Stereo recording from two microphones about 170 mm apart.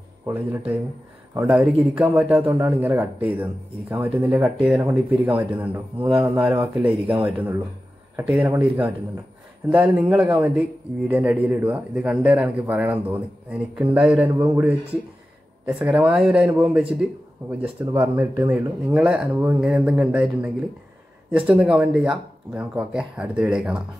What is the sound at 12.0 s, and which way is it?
Speech, 10° right (ahead or behind).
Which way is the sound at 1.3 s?
15° right (ahead or behind).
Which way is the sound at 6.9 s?
30° right (ahead or behind).